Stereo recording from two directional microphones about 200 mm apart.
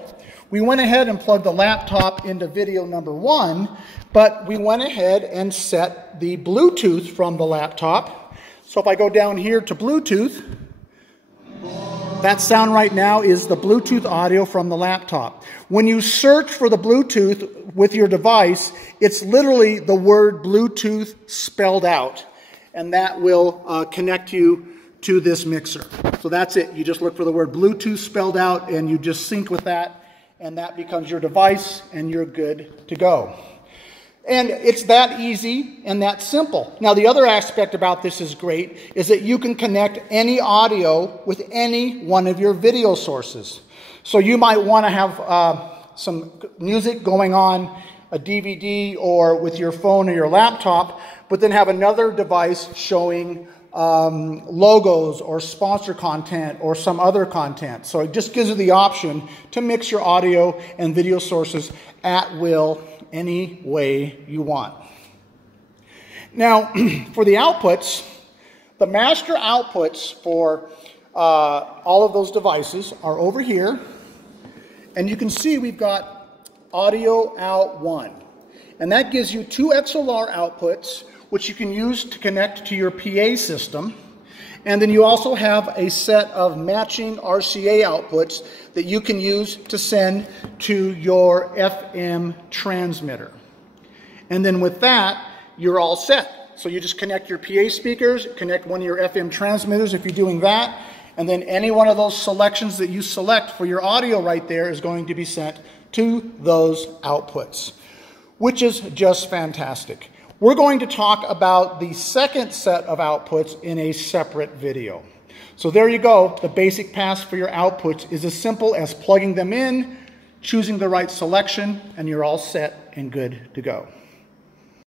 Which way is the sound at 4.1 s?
5° right (ahead or behind).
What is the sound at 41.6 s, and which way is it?
A man's voice, centre (ahead or behind).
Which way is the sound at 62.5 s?
5° right (ahead or behind).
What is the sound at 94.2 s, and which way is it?
A man's voice, 5° left (ahead or behind).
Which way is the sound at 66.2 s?
5° right (ahead or behind).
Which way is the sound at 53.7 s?
10° right (ahead or behind).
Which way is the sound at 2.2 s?
10° left (ahead or behind).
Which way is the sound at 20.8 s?
Centre (ahead or behind).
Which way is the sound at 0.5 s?
10° right (ahead or behind).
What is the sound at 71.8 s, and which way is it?
A man's voice, 10° right (ahead or behind).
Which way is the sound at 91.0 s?
10° left (ahead or behind).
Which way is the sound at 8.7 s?
10° right (ahead or behind).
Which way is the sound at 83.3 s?
10° left (ahead or behind).